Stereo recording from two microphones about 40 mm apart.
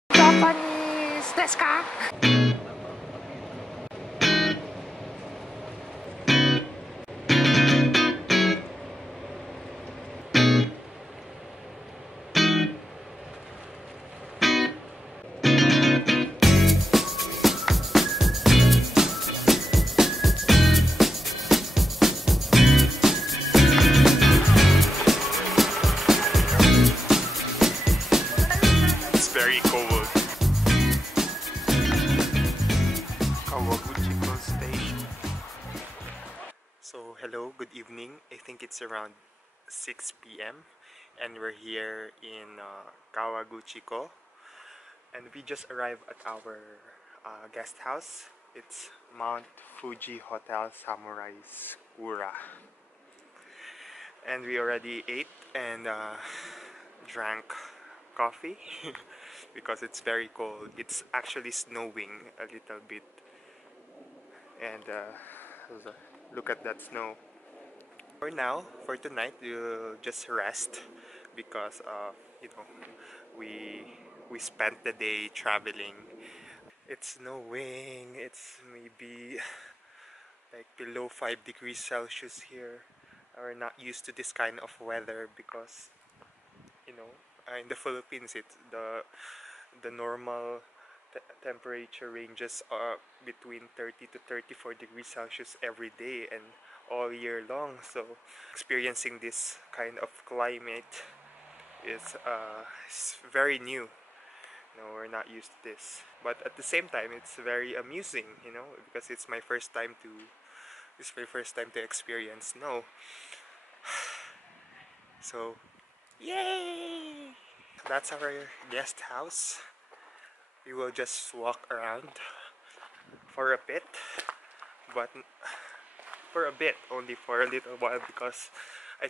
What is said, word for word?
ジャパニーズですか？Very cold. Kawaguchiko Station. So hello, good evening. I think it's around six p m and we're here in uh, Kawaguchiko, and we just arrived at our uh, guest house. It's Mount Fuji Hotel Samurai Sakura, and we already ate and uh, drank coffee because it's very cold. It's actually snowing a little bit, and uh, look at that snow. For now, for tonight, we'll just rest because uh, you know we we spent the day traveling. It's snowing. It's maybe like below five degrees Celsius here. We're not used to this kind of weather because you know. Uh, in the Philippines, it's the the normal te temperature ranges are between thirty to thirty-four degrees Celsius every day and all year long. So experiencing this kind of climate is uh, is very new. You know, we're not used to this, but at the same time, it's very amusing. You know, because it's my first time to it's my first time to experience snow. So. Yay! That's our guest house. We will just walk around for a bit, but for a bit, only for a little while, because I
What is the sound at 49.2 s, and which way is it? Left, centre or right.
Speech, left.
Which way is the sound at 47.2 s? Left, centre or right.
Centre.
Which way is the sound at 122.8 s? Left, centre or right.
Centre.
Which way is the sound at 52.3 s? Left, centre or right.
Left.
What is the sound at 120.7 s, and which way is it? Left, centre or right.
Speech, centre.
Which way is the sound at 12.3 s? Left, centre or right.
Centre.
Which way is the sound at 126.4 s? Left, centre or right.
Centre.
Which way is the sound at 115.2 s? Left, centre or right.
Centre.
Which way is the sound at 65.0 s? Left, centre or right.
Left.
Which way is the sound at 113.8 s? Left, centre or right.
Centre.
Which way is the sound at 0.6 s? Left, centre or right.
Centre.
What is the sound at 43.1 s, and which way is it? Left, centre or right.
Speech, centre.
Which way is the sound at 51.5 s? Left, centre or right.
Left.